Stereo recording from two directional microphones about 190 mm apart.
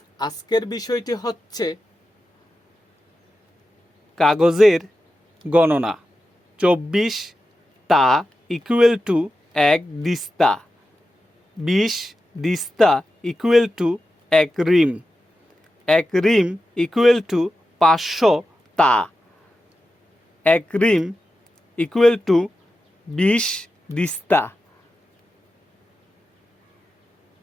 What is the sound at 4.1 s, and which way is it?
Speech, centre (ahead or behind).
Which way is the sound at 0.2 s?
20° left (ahead or behind).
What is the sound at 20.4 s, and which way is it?
Speech, 10° left (ahead or behind).